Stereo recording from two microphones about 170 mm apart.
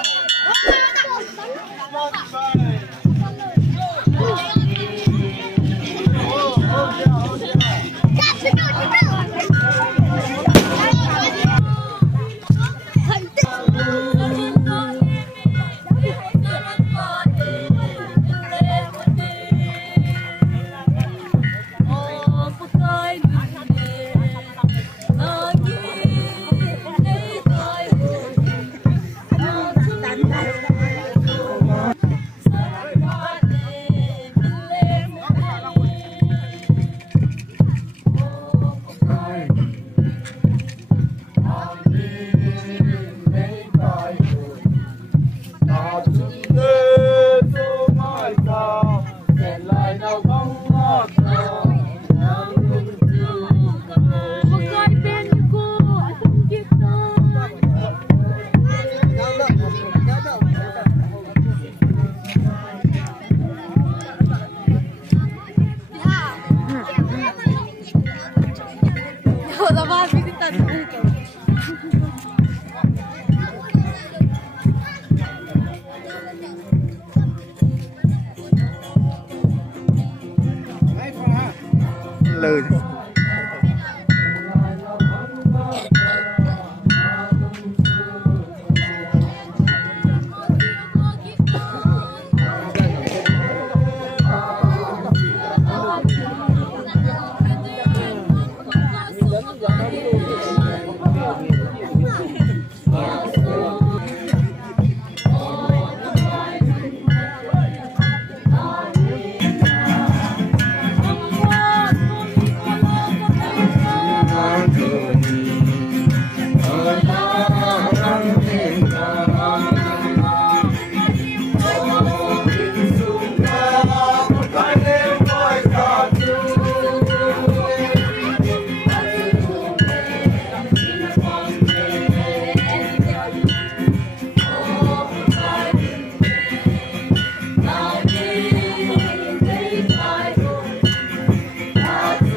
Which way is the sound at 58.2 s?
70° left (ahead or behind).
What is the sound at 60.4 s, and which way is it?
Music, 85° left.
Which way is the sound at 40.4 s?
10° right (ahead or behind).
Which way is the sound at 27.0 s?
Centre (ahead or behind).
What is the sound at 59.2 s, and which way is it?
Music, 45° left (ahead or behind).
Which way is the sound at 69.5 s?
15° right (ahead or behind).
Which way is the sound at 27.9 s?
15° left (ahead or behind).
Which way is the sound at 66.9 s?
65° left (ahead or behind).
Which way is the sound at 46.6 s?
Centre (ahead or behind).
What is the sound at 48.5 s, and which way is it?
Music, 10° left (ahead or behind).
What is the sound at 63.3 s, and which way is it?
Music, 90° left.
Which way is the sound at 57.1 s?
40° left (ahead or behind).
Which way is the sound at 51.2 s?
10° right (ahead or behind).